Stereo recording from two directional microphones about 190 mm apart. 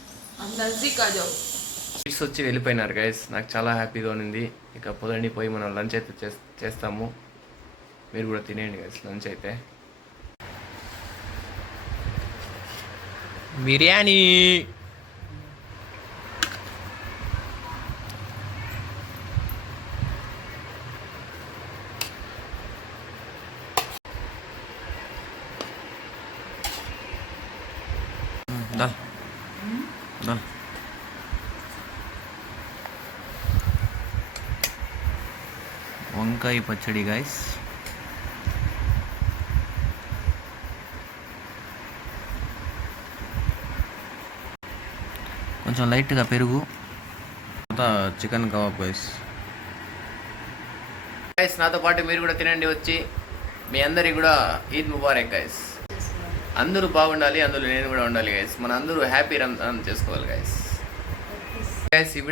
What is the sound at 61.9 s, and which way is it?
A man's voice, 10° right (ahead or behind).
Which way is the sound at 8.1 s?
5° right (ahead or behind).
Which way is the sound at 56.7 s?
5° right (ahead or behind).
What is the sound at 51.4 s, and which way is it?
A man's voice, 5° right (ahead or behind).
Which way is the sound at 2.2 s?
5° right (ahead or behind).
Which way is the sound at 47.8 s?
20° left (ahead or behind).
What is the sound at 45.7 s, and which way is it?
A man's voice, 5° right (ahead or behind).